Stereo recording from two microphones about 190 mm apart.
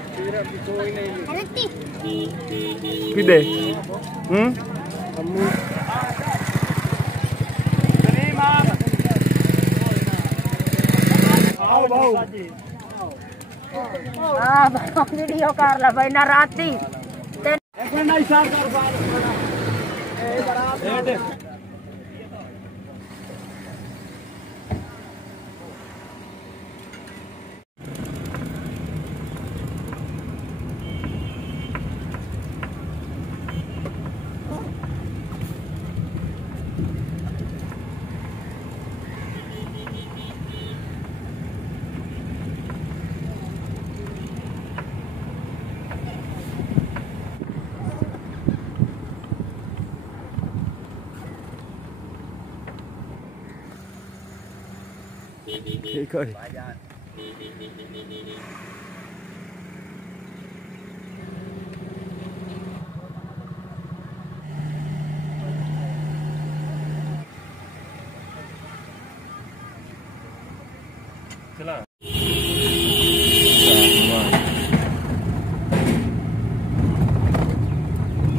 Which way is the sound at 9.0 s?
50° right (ahead or behind).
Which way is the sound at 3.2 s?
10° left (ahead or behind).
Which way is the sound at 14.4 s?
10° left (ahead or behind).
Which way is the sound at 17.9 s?
40° right (ahead or behind).